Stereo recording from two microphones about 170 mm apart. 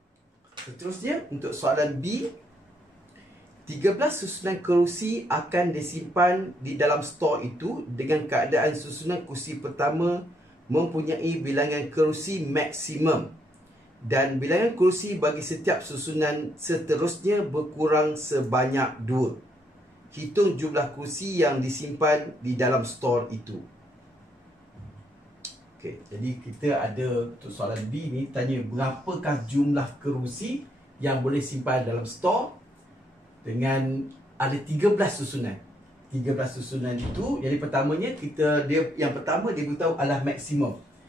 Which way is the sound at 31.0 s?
10° right (ahead or behind).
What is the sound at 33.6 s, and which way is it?
Speech, 10° right (ahead or behind).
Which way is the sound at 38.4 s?
15° right (ahead or behind).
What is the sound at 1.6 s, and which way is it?
Speech, 15° right (ahead or behind).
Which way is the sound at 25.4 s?
15° right (ahead or behind).